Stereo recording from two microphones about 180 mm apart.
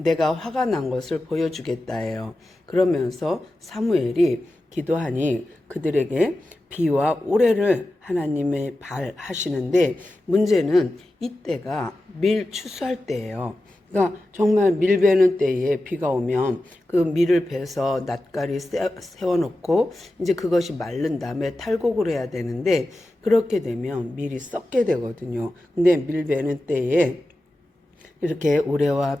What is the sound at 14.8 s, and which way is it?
Speech, 50° right (ahead or behind).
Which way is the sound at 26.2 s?
5° right (ahead or behind).